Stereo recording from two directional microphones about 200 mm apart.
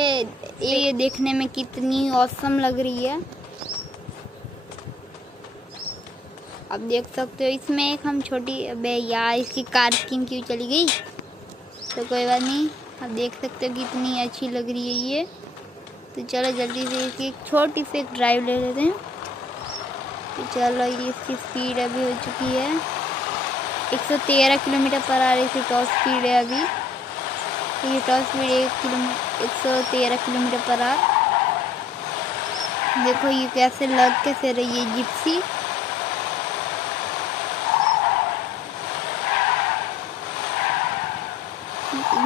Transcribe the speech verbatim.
ये देखने में कितनी ऑसम लग रही है। आप देख सकते हो इसमें एक हम छोटी, अबे यार इसकी कार स्किन क्यों चली गई, तो कोई बात नहीं। आप देख सकते हो कितनी अच्छी लग रही है ये। तो चलो जल्दी से इसकी एक छोटी सी एक ड्राइव ले लेते हैं। तो चलो ये इसकी स्पीड अभी हो चुकी है एक सौ तेरह किलोमीटर पर आवर इसकी टॉप स्पीड है अभी। ये टॉप स्पीड एक किलोमीटर एक सौ तेरह किलोमीटर पर आवर। देखो ये कैसे लग कैसे रही है जिप्सी।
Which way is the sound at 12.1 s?
Centre (ahead or behind).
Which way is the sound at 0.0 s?
25° right (ahead or behind).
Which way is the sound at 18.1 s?
5° left (ahead or behind).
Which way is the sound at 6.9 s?
Centre (ahead or behind).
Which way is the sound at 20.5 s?
Centre (ahead or behind).